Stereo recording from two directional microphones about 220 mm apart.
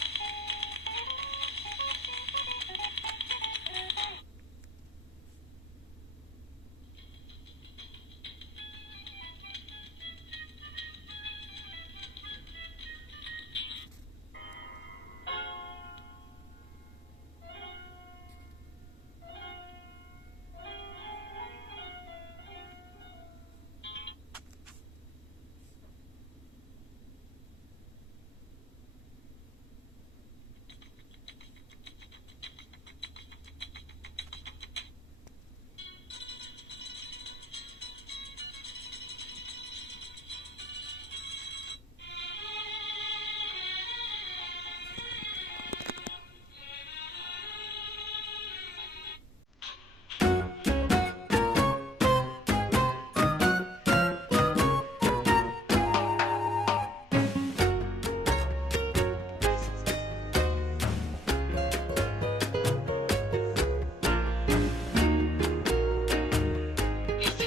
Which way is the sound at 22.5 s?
55° left (ahead or behind).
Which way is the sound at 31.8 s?
55° left (ahead or behind).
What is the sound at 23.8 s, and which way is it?
Music, 55° left (ahead or behind).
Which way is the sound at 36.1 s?
55° left (ahead or behind).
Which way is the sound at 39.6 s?
55° left (ahead or behind).